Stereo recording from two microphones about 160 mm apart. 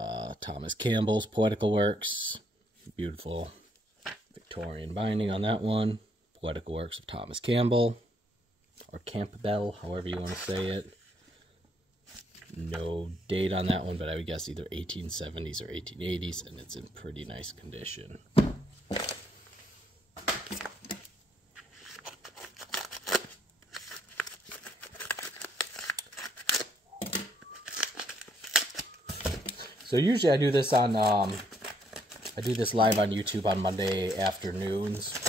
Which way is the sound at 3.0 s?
35° right (ahead or behind).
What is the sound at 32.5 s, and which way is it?
Speech, 35° right (ahead or behind).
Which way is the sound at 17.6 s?
40° right (ahead or behind).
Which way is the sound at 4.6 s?
35° right (ahead or behind).